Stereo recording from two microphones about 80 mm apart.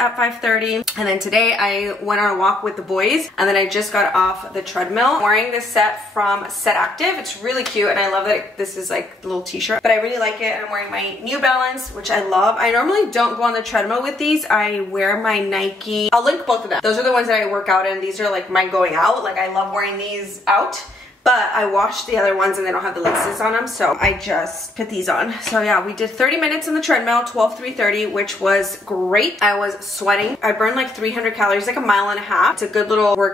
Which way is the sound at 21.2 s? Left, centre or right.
Centre.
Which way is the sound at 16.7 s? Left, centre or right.
Centre.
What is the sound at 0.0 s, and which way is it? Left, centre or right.
Speech, centre.